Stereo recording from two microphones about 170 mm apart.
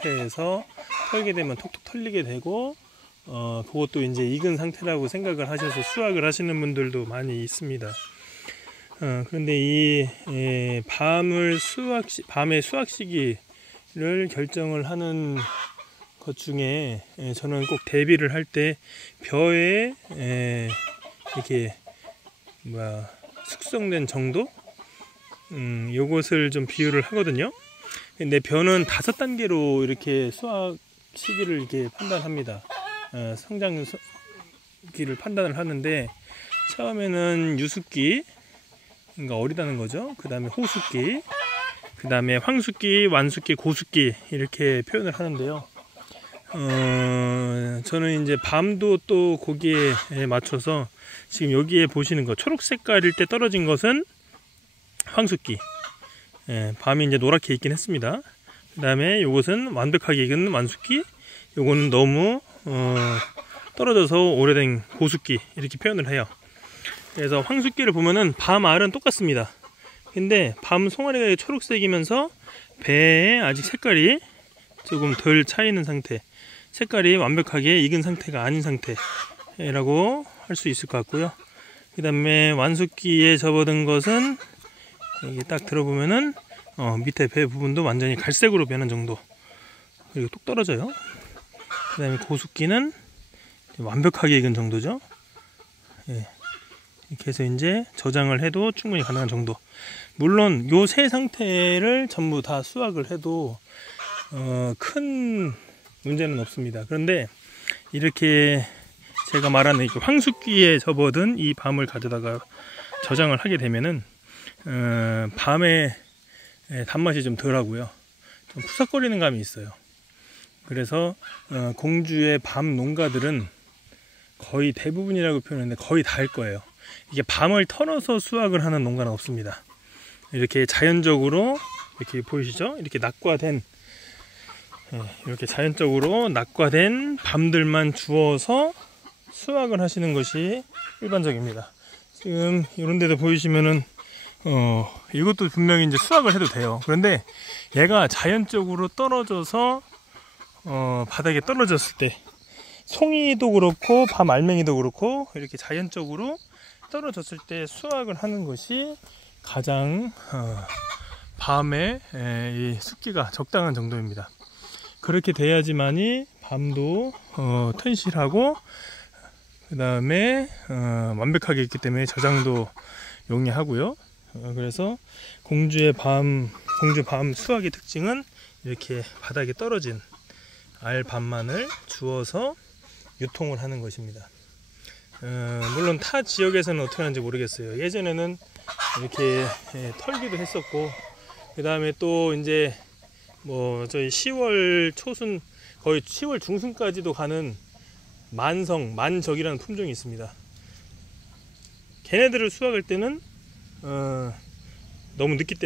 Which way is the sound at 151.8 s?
45° left (ahead or behind).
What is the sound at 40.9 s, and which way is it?
Speech, 15° left (ahead or behind).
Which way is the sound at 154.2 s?
15° right (ahead or behind).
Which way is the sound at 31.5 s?
20° left (ahead or behind).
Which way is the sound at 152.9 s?
5° right (ahead or behind).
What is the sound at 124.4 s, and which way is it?
Speech, 10° right (ahead or behind).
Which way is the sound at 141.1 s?
10° left (ahead or behind).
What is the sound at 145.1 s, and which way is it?
Speech, 25° left (ahead or behind).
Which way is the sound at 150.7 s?
10° right (ahead or behind).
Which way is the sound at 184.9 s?
5° left (ahead or behind).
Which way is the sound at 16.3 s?
20° left (ahead or behind).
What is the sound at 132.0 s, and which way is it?
Speech, 15° left (ahead or behind).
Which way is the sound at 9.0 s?
15° right (ahead or behind).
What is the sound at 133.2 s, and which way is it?
Speech, 20° right (ahead or behind).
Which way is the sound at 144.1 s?
65° left (ahead or behind).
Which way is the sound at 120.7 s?
10° left (ahead or behind).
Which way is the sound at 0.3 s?
15° left (ahead or behind).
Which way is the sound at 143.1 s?
35° left (ahead or behind).